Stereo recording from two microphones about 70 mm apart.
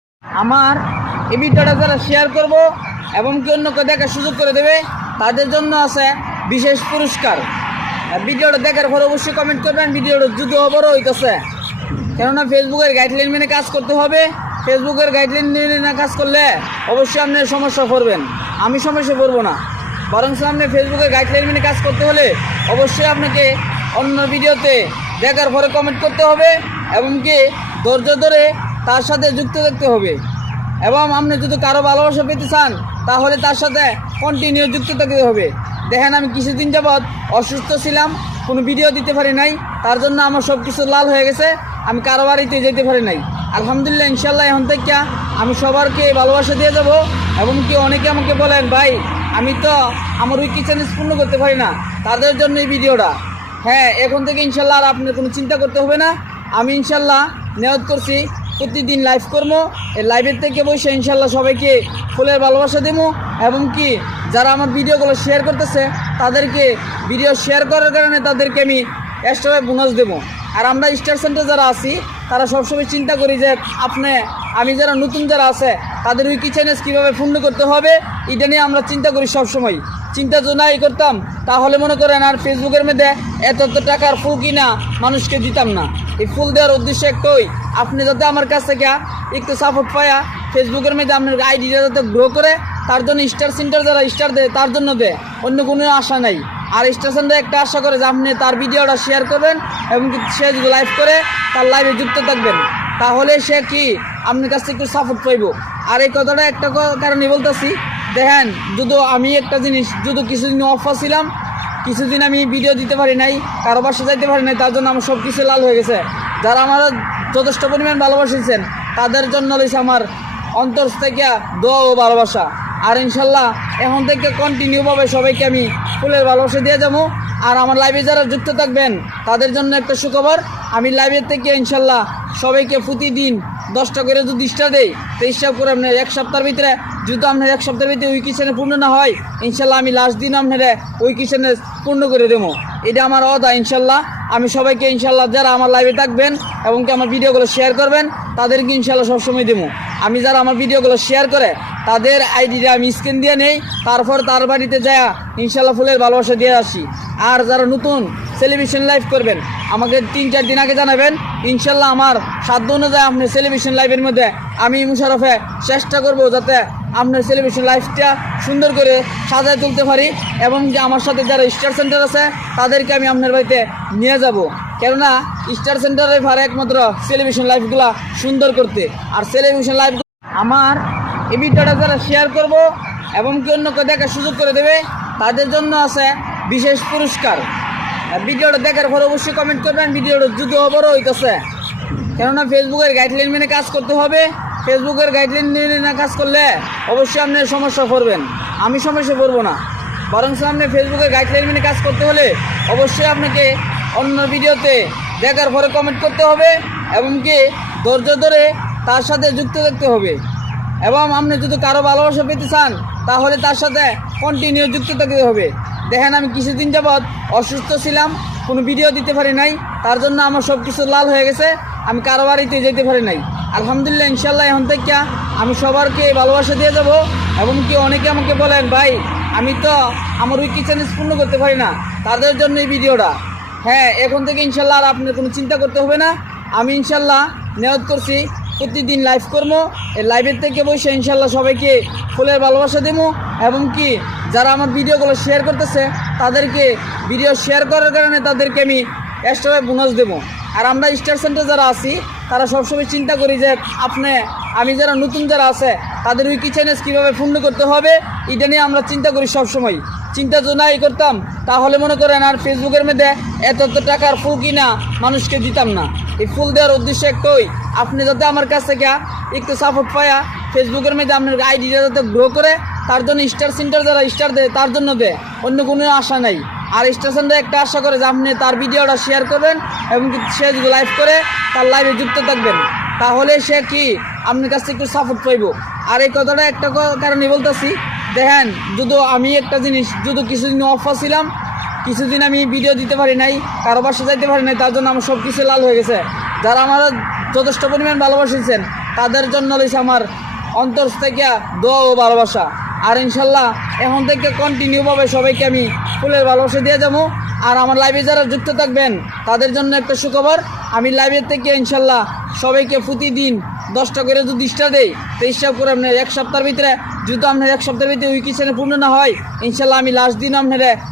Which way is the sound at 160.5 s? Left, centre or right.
Right.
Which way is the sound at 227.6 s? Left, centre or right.
Right.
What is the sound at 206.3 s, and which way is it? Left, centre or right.
A man's voice, right.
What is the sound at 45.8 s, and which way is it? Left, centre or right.
Speech, right.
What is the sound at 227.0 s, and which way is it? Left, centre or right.
Speech, centre.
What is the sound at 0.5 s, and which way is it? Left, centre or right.
A man's voice, right.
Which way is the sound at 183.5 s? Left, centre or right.
Right.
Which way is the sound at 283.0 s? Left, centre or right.
Right.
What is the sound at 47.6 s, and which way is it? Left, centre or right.
Speech, right.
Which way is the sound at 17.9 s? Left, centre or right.
Right.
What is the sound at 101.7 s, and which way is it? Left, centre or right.
A man's voice, right.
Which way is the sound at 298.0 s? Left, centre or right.
Right.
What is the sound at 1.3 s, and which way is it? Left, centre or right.
A man's voice, right.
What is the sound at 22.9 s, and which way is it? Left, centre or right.
A man's voice, right.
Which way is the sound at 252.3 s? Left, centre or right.
Right.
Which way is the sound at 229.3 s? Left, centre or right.
Right.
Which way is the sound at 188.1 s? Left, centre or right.
Right.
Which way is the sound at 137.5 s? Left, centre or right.
Right.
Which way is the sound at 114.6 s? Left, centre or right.
Right.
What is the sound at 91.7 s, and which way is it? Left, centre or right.
A man's voice, right.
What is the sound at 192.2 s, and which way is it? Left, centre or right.
A man's voice, right.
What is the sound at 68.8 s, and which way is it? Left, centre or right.
A man's voice, right.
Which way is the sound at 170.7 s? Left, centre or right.
Right.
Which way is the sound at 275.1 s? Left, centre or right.
Right.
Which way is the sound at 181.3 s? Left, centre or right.
Right.